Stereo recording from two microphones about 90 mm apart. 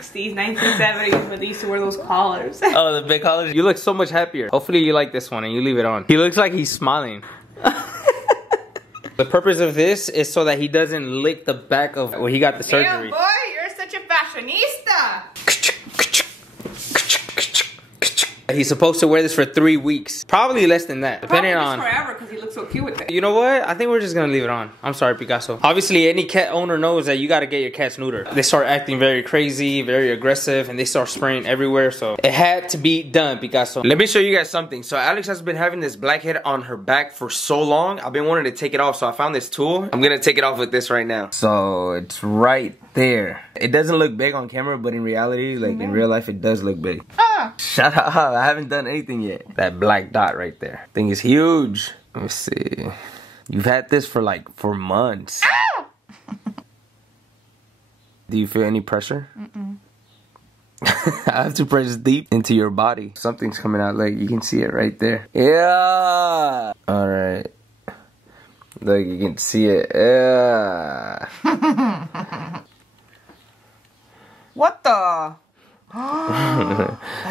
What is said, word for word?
sixties, nineteen seventies, but they used to wear those collars. Oh, the big collars? You look so much happier. Hopefully you like this one and you leave it on. He looks like he's smiling. The purpose of this is so that he doesn't lick the back of where he got the surgery. Damn, boy, you're such a fashionista. He's supposed to wear this for three weeks. Probably less than that, depending on. Forever, because he looks so cute with it. You know what? I think we're just gonna leave it on. I'm sorry, Picasso. Obviously, any cat owner knows that you gotta get your cats neutered. They start acting very crazy, very aggressive, and they start spraying everywhere. So it had to be done, Picasso. Let me show you guys something. So Alex has been having this blackhead on her back for so long. I've been wanting to take it off, so I found this tool. I'm gonna take it off with this right now. So it's right there. It doesn't look big on camera, but in reality, like mm-hmm. in real life, it does look big. Ah! Shut up! I haven't done anything yet. That black dot right there. Thing is huge. Let me see. You've had this for like for months. Ah! Do you feel any pressure? Mm-mm. I have to press deep into your body. Something's coming out. Like you can see it right there. Yeah. All right. Like you can see it. Yeah. What the?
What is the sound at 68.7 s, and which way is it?
Speech, 20° right (ahead or behind).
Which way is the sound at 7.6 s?
20° left (ahead or behind).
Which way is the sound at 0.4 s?
20° left (ahead or behind).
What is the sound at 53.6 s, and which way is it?
Speech, 60° right (ahead or behind).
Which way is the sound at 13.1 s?
30° right (ahead or behind).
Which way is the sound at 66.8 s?
40° right (ahead or behind).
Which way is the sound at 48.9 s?
20° right (ahead or behind).